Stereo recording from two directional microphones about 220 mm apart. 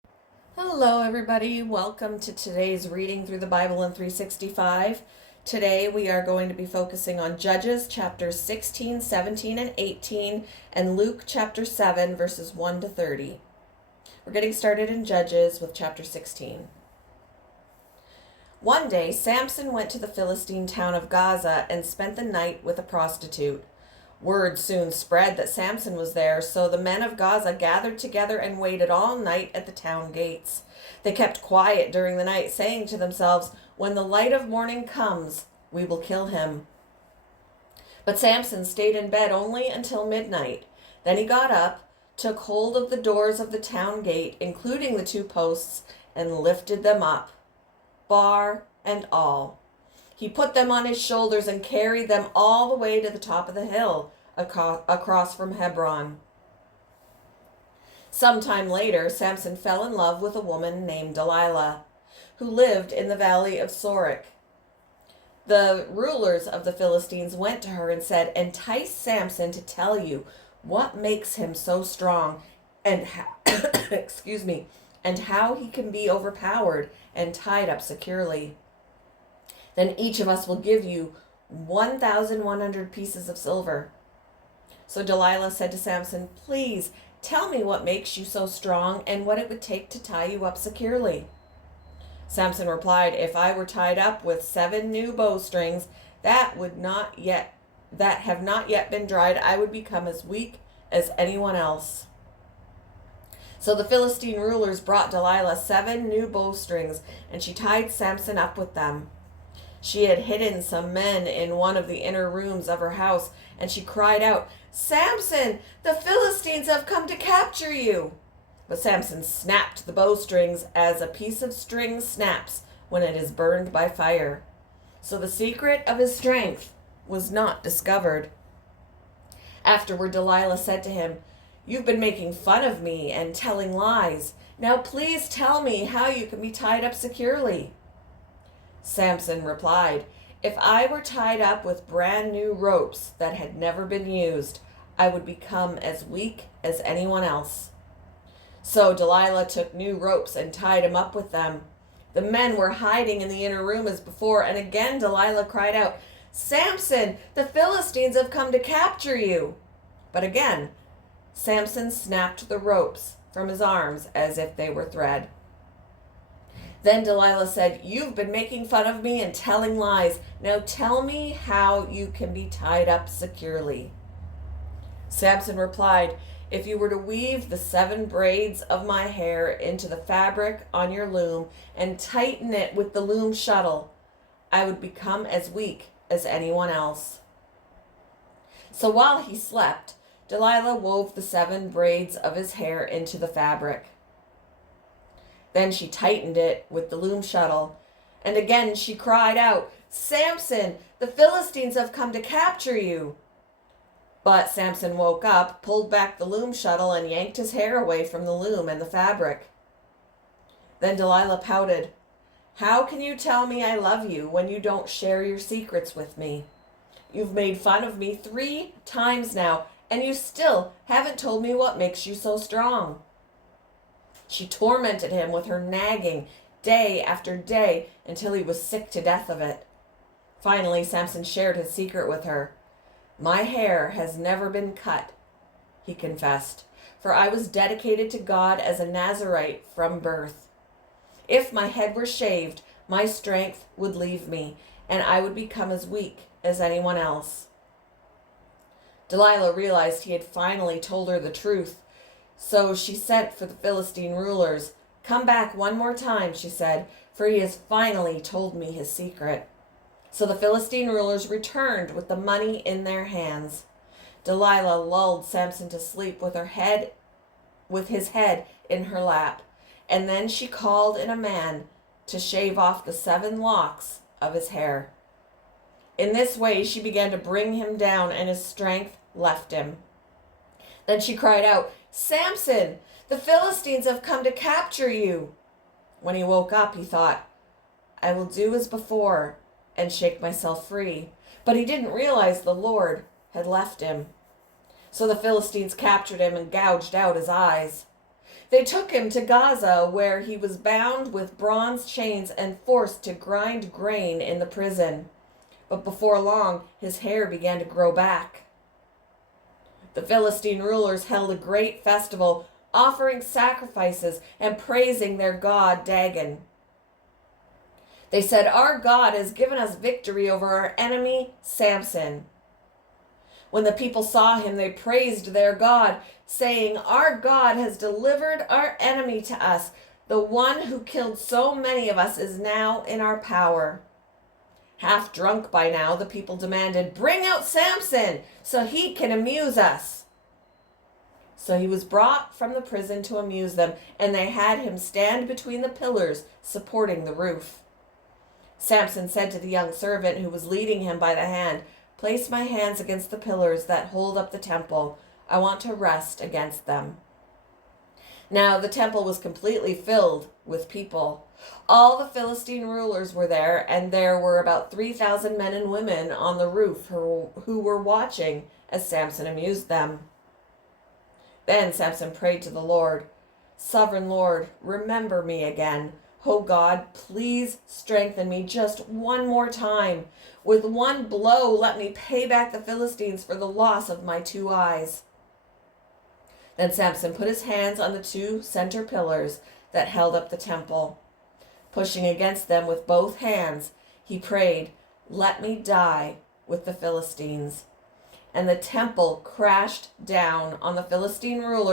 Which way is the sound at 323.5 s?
50° left (ahead or behind).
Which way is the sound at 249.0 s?
50° left (ahead or behind).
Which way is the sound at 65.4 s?
55° left (ahead or behind).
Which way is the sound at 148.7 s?
50° left (ahead or behind).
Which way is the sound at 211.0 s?
50° left (ahead or behind).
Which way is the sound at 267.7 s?
50° left (ahead or behind).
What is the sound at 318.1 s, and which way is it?
Speech, 50° left (ahead or behind).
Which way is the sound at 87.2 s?
55° left (ahead or behind).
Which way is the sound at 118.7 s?
55° left (ahead or behind).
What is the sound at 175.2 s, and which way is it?
A woman's voice, 55° left (ahead or behind).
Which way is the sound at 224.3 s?
50° left (ahead or behind).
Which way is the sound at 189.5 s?
50° left (ahead or behind).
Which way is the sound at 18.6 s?
55° left (ahead or behind).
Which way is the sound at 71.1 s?
50° left (ahead or behind).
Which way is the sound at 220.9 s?
50° left (ahead or behind).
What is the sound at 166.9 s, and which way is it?
A woman's voice, 45° left (ahead or behind).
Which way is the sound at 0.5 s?
55° left (ahead or behind).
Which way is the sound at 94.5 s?
55° left (ahead or behind).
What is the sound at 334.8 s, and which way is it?
Speech, 50° left (ahead or behind).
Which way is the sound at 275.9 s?
50° left (ahead or behind).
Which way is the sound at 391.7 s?
50° left (ahead or behind).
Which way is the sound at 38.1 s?
55° left (ahead or behind).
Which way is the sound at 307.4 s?
50° left (ahead or behind).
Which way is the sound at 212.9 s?
50° left (ahead or behind).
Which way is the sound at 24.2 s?
55° left (ahead or behind).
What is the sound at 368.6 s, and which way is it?
Speech, 50° left (ahead or behind).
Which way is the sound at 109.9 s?
55° left (ahead or behind).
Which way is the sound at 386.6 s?
50° left (ahead or behind).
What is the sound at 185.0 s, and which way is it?
A woman's voice, 50° left (ahead or behind).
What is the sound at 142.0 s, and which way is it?
Speech, 50° left (ahead or behind).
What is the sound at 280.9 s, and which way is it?
Speech, 50° left (ahead or behind).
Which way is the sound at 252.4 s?
55° left (ahead or behind).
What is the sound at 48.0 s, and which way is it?
Speech, 55° left (ahead or behind).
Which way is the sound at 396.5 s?
50° left (ahead or behind).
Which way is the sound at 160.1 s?
50° left (ahead or behind).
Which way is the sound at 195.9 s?
55° left (ahead or behind).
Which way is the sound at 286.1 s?
50° left (ahead or behind).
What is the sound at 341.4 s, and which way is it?
Speech, 55° left (ahead or behind).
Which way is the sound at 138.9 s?
50° left (ahead or behind).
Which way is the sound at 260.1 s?
50° left (ahead or behind).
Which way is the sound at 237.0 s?
50° left (ahead or behind).